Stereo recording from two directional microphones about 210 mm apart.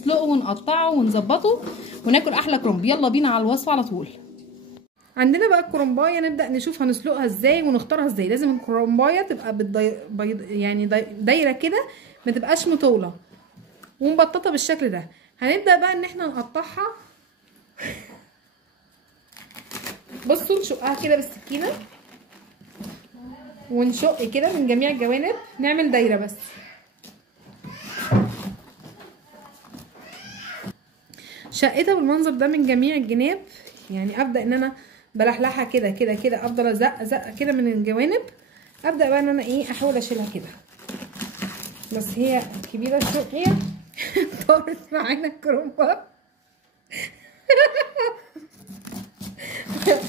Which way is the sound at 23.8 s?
40° right (ahead or behind).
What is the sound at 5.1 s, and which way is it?
Speech, 55° right (ahead or behind).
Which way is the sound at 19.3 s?
15° left (ahead or behind).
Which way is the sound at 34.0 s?
50° right (ahead or behind).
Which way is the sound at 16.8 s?
50° right (ahead or behind).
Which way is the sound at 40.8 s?
10° left (ahead or behind).